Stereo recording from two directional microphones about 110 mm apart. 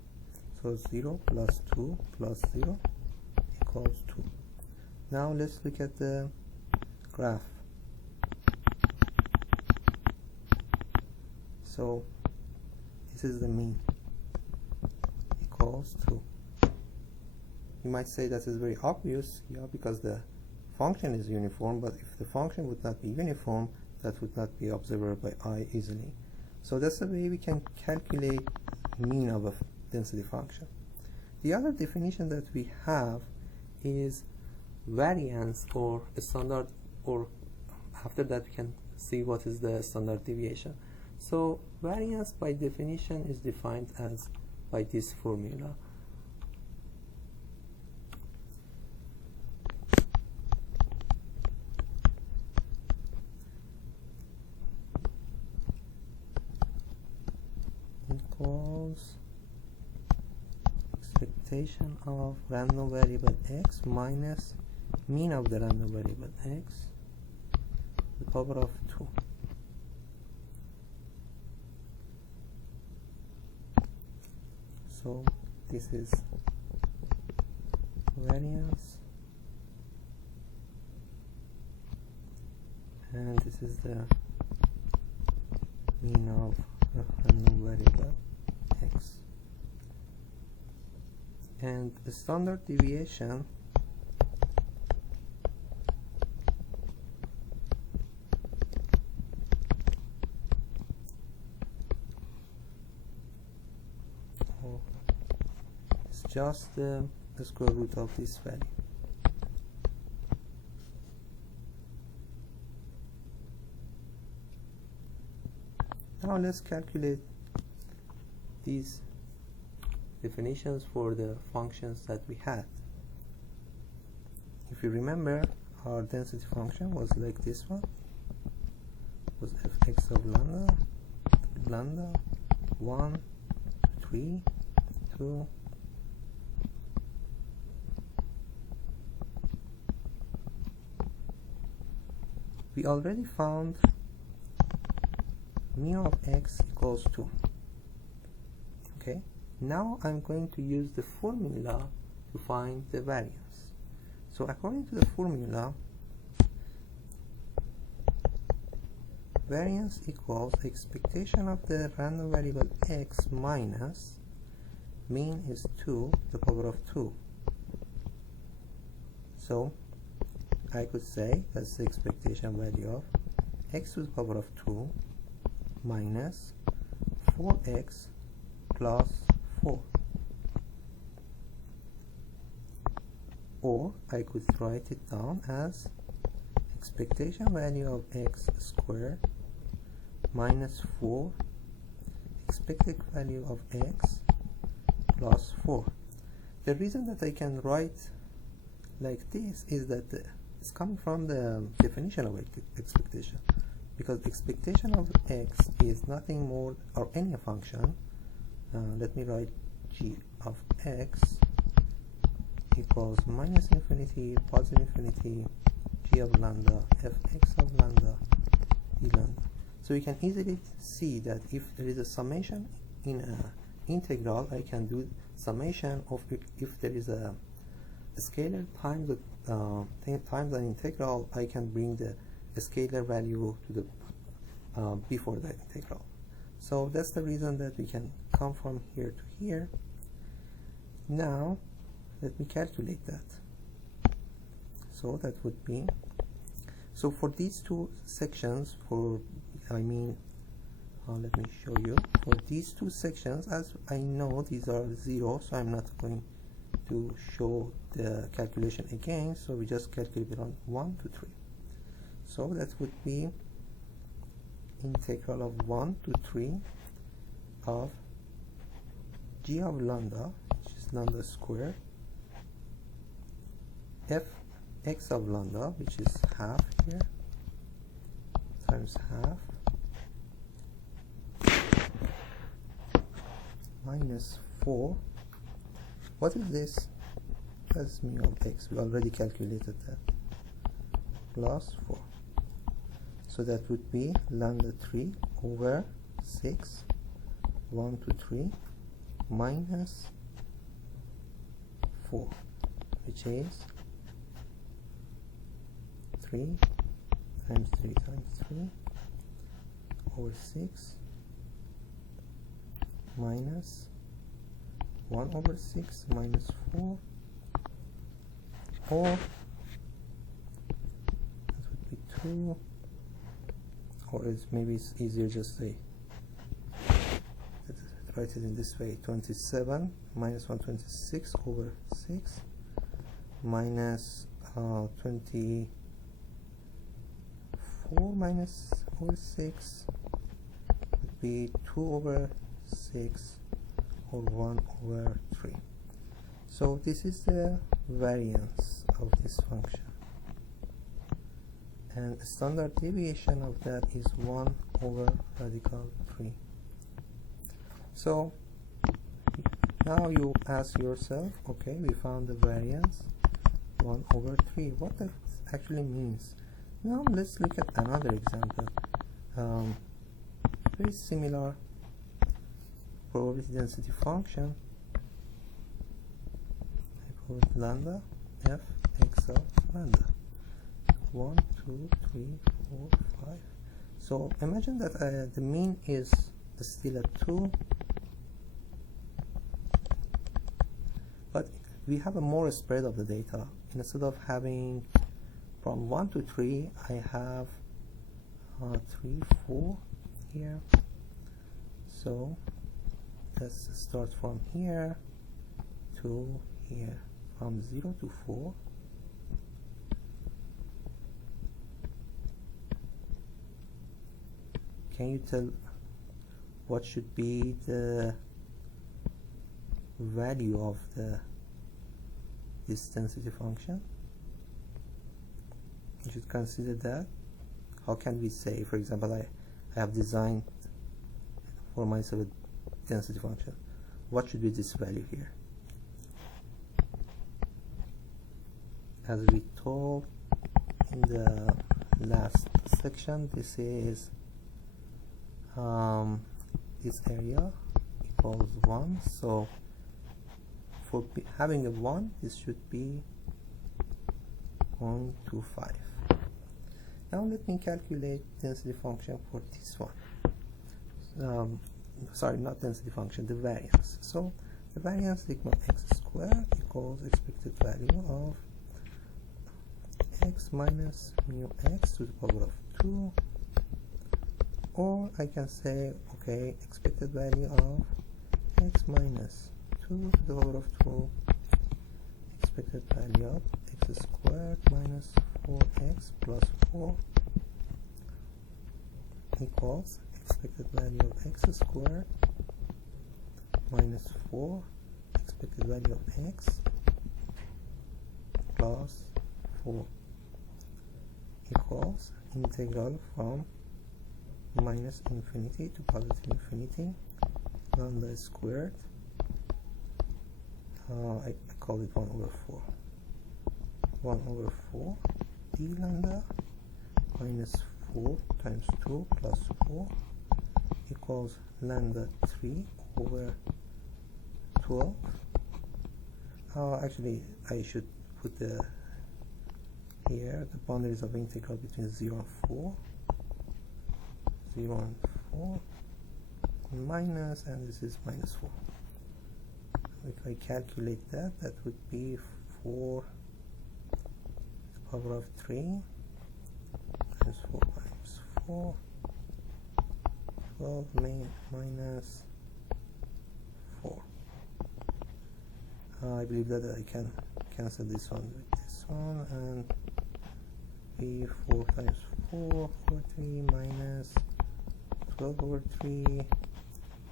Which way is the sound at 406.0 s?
40° right (ahead or behind).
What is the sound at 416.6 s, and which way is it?
Speech, 25° right (ahead or behind).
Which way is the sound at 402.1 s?
30° right (ahead or behind).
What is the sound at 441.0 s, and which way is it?
Speech, 20° right (ahead or behind).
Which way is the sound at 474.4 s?
30° right (ahead or behind).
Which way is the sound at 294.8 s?
40° right (ahead or behind).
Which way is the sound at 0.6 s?
25° right (ahead or behind).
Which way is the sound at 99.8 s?
25° left (ahead or behind).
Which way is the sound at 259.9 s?
25° right (ahead or behind).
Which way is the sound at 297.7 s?
45° right (ahead or behind).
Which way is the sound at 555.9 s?
25° right (ahead or behind).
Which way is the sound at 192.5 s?
20° right (ahead or behind).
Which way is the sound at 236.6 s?
25° right (ahead or behind).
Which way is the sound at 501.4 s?
25° right (ahead or behind).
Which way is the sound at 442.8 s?
35° right (ahead or behind).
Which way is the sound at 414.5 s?
25° right (ahead or behind).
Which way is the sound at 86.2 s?
25° right (ahead or behind).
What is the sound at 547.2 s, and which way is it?
Whispering, 20° right (ahead or behind).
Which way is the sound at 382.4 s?
20° right (ahead or behind).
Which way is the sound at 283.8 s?
40° right (ahead or behind).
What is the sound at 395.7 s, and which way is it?
Speech, 25° right (ahead or behind).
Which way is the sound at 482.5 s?
30° right (ahead or behind).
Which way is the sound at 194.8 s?
20° right (ahead or behind).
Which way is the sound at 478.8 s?
25° right (ahead or behind).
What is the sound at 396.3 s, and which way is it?
Speech, 30° right (ahead or behind).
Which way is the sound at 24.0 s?
25° right (ahead or behind).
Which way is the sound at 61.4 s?
20° right (ahead or behind).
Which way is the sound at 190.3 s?
20° right (ahead or behind).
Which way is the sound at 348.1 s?
40° right (ahead or behind).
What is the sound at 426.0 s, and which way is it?
Speech, 25° right (ahead or behind).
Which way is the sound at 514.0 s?
30° right (ahead or behind).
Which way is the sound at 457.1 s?
40° right (ahead or behind).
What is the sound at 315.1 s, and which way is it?
Speech, 25° right (ahead or behind).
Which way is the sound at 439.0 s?
20° right (ahead or behind).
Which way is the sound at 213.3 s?
25° right (ahead or behind).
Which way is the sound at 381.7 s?
40° right (ahead or behind).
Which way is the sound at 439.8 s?
40° right (ahead or behind).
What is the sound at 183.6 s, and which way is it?
Speech, 25° right (ahead or behind).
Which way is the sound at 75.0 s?
15° right (ahead or behind).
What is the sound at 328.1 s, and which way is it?
Speech, 30° right (ahead or behind).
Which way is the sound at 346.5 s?
40° right (ahead or behind).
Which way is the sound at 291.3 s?
45° right (ahead or behind).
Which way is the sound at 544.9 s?
25° right (ahead or behind).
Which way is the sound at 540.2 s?
30° right (ahead or behind).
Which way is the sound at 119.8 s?
20° right (ahead or behind).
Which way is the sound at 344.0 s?
40° right (ahead or behind).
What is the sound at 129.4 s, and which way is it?
Speech, 20° right (ahead or behind).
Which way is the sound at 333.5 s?
30° right (ahead or behind).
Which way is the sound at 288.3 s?
40° right (ahead or behind).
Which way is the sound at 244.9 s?
20° right (ahead or behind).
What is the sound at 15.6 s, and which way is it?
Speech, 25° right (ahead or behind).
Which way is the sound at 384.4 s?
25° right (ahead or behind).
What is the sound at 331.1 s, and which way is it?
Speech, 30° right (ahead or behind).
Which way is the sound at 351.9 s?
40° right (ahead or behind).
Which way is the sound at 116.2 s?
25° right (ahead or behind).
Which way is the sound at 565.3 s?
25° right (ahead or behind).